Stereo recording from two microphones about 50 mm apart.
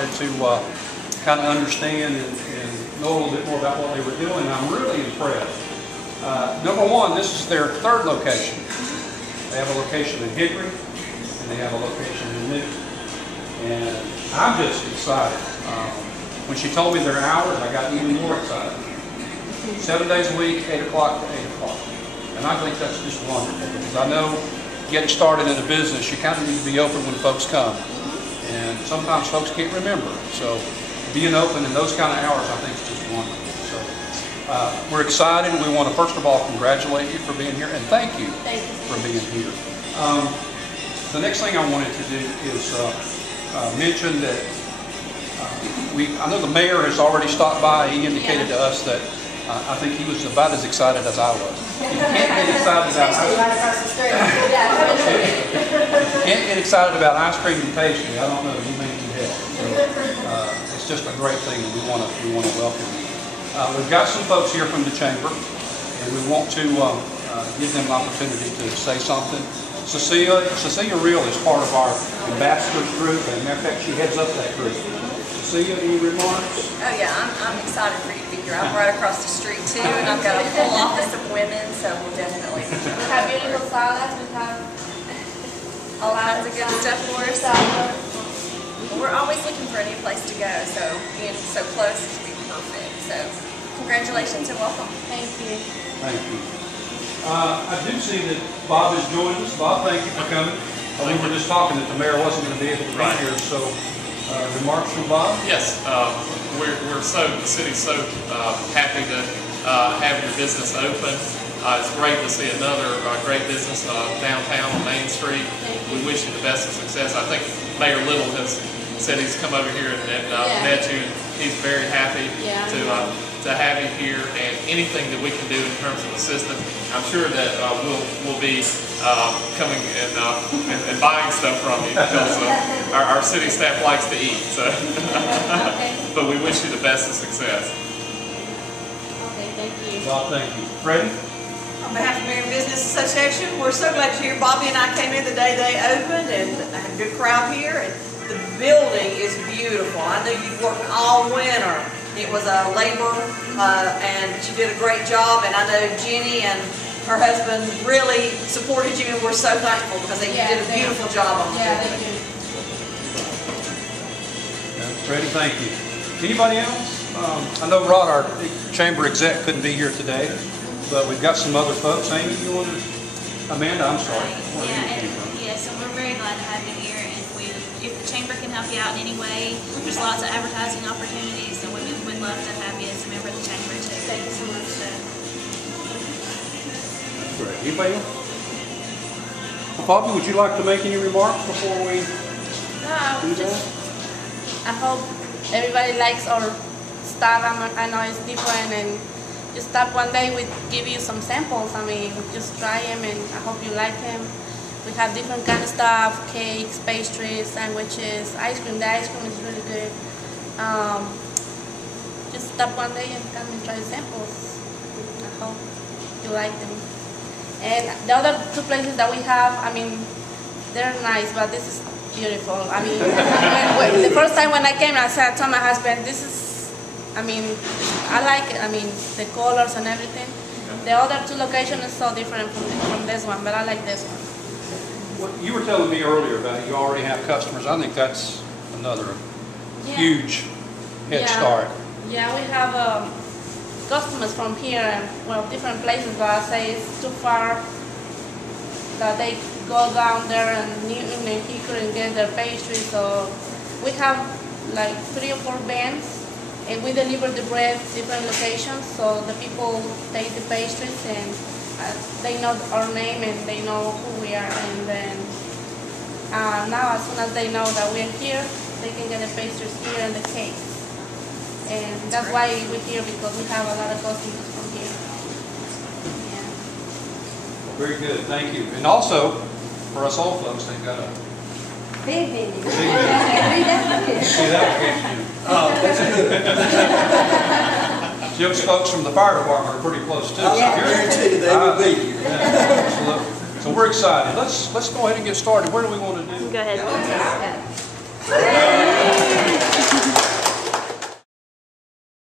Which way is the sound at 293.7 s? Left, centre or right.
Centre.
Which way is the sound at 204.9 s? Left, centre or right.
Centre.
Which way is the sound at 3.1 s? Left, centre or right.
Centre.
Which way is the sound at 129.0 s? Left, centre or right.
Centre.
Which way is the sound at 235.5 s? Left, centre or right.
Centre.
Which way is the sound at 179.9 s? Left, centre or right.
Centre.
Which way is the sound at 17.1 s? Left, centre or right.
Centre.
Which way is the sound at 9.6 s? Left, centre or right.
Centre.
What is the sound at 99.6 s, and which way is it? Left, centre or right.
A man's voice, centre.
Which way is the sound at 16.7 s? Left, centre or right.
Centre.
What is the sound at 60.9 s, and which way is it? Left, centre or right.
A man's voice, centre.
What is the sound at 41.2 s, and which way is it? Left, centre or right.
A man's voice, centre.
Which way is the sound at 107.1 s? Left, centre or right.
Centre.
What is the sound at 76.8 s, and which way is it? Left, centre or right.
A woman's voice, centre.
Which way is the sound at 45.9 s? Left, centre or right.
Centre.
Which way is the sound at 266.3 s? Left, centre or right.
Centre.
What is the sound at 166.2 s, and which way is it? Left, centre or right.
A man's voice, centre.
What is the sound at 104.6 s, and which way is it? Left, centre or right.
Speech, centre.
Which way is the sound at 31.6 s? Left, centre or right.
Centre.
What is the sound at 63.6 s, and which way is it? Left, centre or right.
A man's voice, centre.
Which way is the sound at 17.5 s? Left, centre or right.
Centre.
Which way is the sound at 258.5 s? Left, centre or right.
Centre.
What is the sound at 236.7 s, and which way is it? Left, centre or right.
A man's voice, right.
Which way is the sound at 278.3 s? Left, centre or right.
Centre.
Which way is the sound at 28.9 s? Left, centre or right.
Centre.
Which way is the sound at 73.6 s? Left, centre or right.
Centre.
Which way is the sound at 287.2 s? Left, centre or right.
Left.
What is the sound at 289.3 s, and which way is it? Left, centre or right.
Speech, centre.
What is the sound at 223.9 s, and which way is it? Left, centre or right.
A woman's voice, centre.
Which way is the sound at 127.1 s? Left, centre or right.
Centre.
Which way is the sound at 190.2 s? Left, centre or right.
Right.